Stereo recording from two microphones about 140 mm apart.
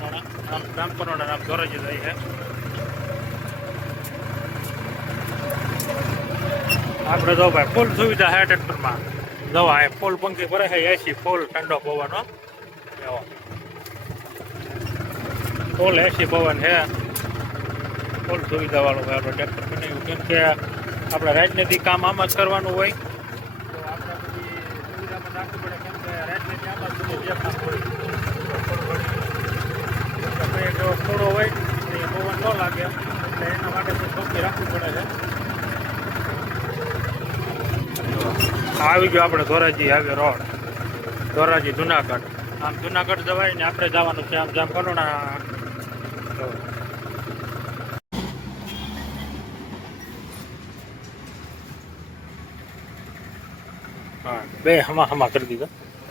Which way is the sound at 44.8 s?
20° right (ahead or behind).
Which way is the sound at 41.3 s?
20° right (ahead or behind).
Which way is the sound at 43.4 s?
35° right (ahead or behind).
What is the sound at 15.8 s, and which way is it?
Speech, 45° right (ahead or behind).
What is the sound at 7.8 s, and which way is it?
Speech, 5° right (ahead or behind).